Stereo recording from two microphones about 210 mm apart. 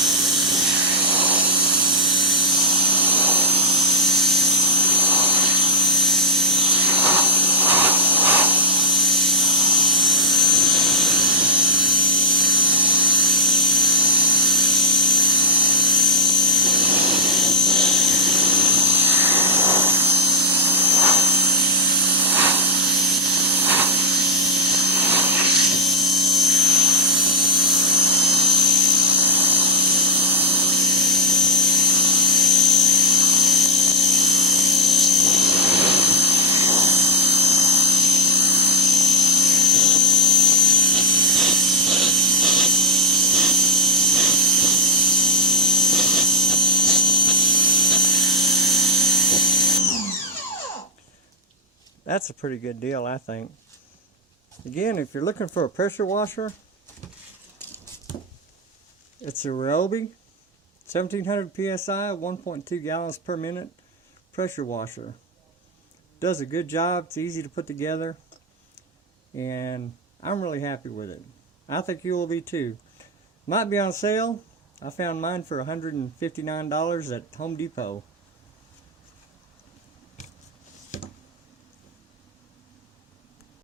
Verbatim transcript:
That's a pretty good deal, I think. Again, if you're looking for a pressure washer, it's a Ryobi seventeen hundred P S I, one point two gallons per minute pressure washer. Does a good job. It's easy to put together, and I'm really happy with it. I think you will be too. Might be on sale. I found mine for one hundred fifty-nine dollars at Home Depot.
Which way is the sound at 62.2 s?
35° left (ahead or behind).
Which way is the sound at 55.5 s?
30° left (ahead or behind).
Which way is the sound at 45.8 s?
Centre (ahead or behind).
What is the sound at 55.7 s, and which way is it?
Speech, 10° left (ahead or behind).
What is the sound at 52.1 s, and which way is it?
Speech, 40° left (ahead or behind).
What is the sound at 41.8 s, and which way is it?
Vacuum cleaner, centre (ahead or behind).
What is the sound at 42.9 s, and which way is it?
Tools, centre (ahead or behind).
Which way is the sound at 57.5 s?
10° left (ahead or behind).